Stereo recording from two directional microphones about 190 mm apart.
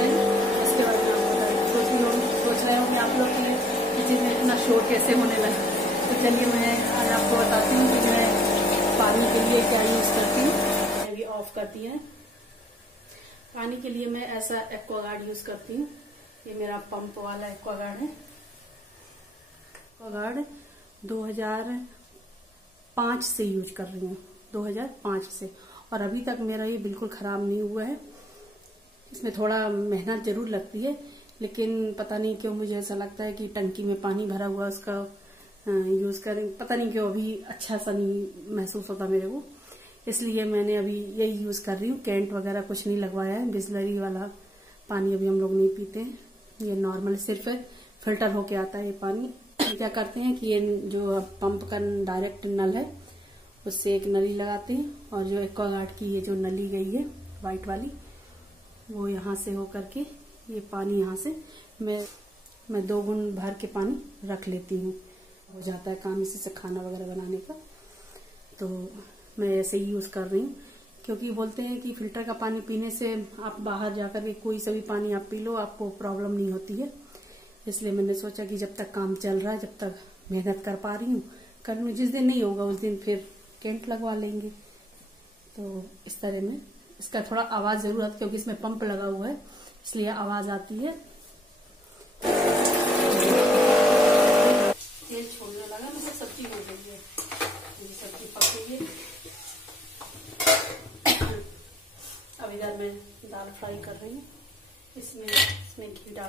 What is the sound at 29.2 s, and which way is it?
A woman's voice, 20° right (ahead or behind).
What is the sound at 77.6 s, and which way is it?
A woman's voice, 20° right (ahead or behind).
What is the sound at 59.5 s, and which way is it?
A woman's voice, 10° right (ahead or behind).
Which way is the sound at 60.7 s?
15° right (ahead or behind).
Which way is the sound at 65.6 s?
20° right (ahead or behind).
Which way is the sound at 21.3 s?
10° right (ahead or behind).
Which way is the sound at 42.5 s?
15° right (ahead or behind).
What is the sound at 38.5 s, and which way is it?
A woman's voice, 15° right (ahead or behind).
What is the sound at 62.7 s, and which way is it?
A woman's voice, 15° right (ahead or behind).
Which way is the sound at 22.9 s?
15° right (ahead or behind).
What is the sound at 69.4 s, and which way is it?
A woman's voice, 15° right (ahead or behind).